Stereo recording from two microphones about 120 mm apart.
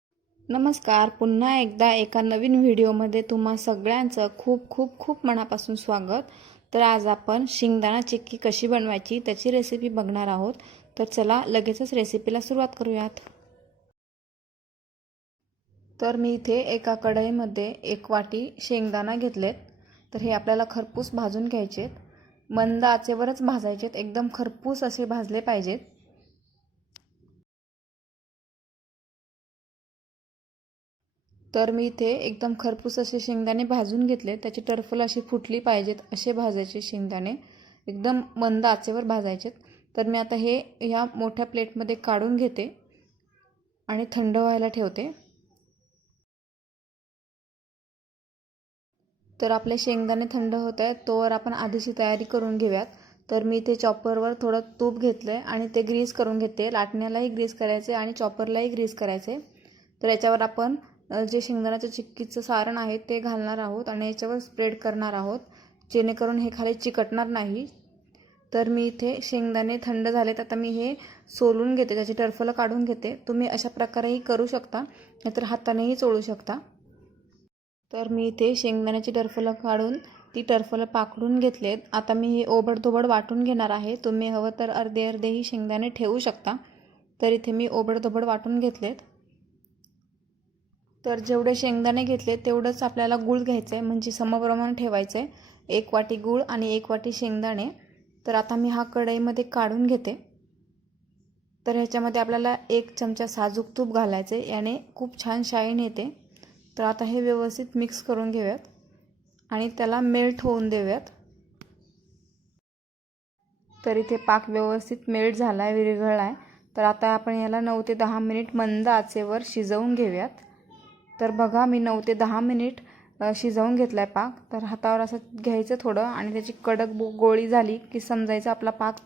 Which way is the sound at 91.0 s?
35° right (ahead or behind).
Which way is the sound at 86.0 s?
45° right (ahead or behind).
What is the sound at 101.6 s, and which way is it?
A woman's voice, 35° right (ahead or behind).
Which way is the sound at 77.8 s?
40° right (ahead or behind).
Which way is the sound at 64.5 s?
30° right (ahead or behind).